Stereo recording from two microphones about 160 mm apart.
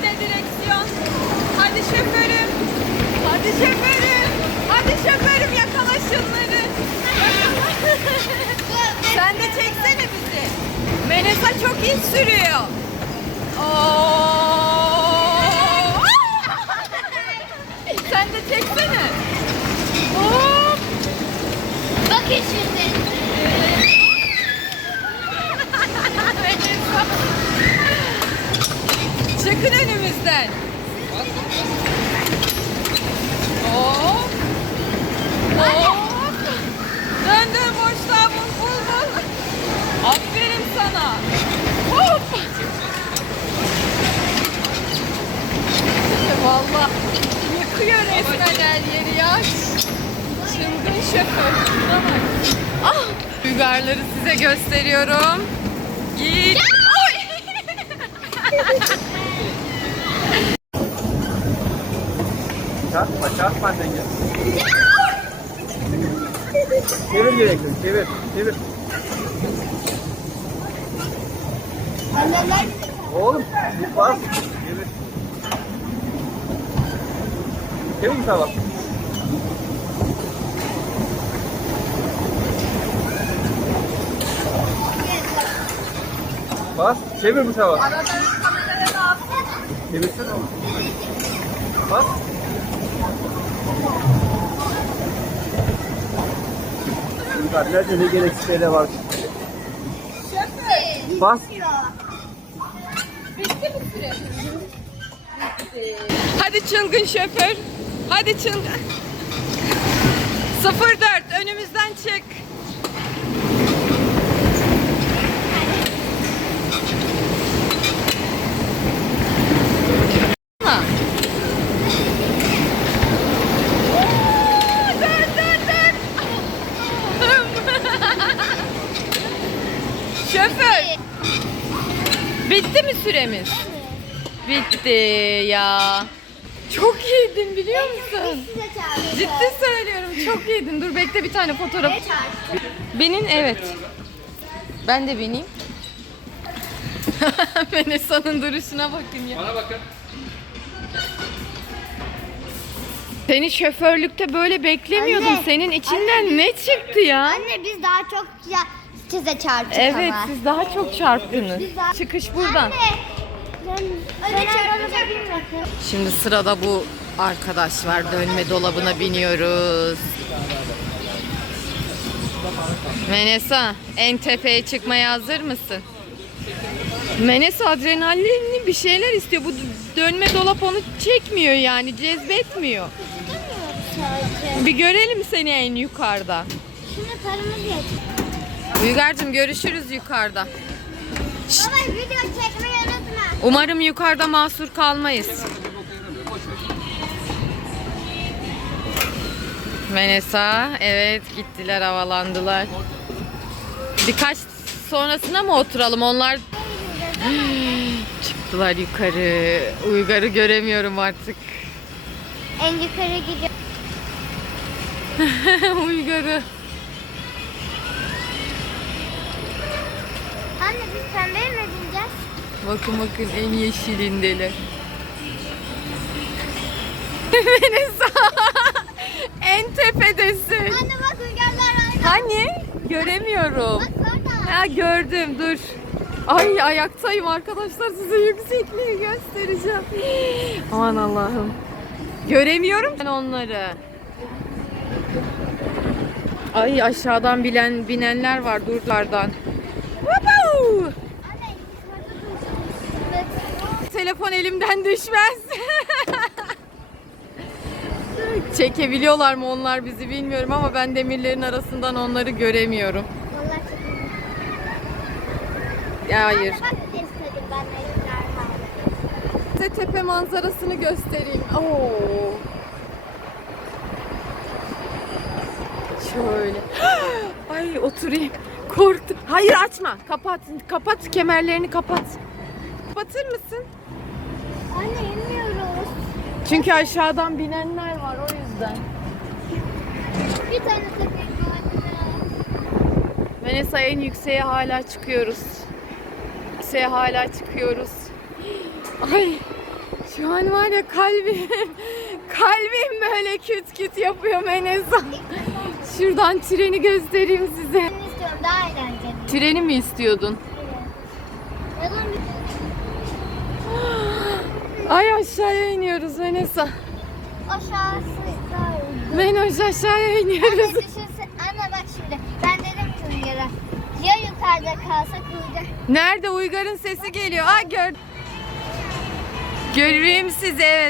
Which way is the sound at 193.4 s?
Centre (ahead or behind).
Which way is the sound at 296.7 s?
Centre (ahead or behind).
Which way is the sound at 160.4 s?
15° right (ahead or behind).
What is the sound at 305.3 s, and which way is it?
A woman's voice, 5° left (ahead or behind).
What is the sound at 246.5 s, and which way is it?
Speech, 40° right (ahead or behind).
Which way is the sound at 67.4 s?
15° right (ahead or behind).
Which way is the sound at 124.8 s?
10° left (ahead or behind).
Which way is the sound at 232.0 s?
15° right (ahead or behind).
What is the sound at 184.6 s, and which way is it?
Speech, 15° left (ahead or behind).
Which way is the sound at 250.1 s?
Centre (ahead or behind).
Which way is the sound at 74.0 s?
15° right (ahead or behind).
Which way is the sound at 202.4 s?
15° right (ahead or behind).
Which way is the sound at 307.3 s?
10° left (ahead or behind).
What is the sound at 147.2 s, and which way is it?
A woman's voice, 5° left (ahead or behind).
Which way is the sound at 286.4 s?
5° right (ahead or behind).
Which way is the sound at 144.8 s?
20° right (ahead or behind).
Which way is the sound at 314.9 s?
15° right (ahead or behind).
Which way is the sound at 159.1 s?
10° right (ahead or behind).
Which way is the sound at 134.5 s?
5° right (ahead or behind).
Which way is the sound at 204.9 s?
Centre (ahead or behind).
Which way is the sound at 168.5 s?
5° left (ahead or behind).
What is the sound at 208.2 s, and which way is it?
Speech, centre (ahead or behind).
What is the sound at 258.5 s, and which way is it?
Speech, 5° right (ahead or behind).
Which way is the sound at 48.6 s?
30° left (ahead or behind).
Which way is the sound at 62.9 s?
10° left (ahead or behind).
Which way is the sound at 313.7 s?
35° right (ahead or behind).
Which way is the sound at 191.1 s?
15° right (ahead or behind).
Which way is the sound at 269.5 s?
20° left (ahead or behind).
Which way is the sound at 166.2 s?
5° left (ahead or behind).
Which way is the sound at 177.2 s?
15° left (ahead or behind).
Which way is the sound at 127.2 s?
Centre (ahead or behind).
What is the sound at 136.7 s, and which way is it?
Speech, 15° left (ahead or behind).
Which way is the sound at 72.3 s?
35° right (ahead or behind).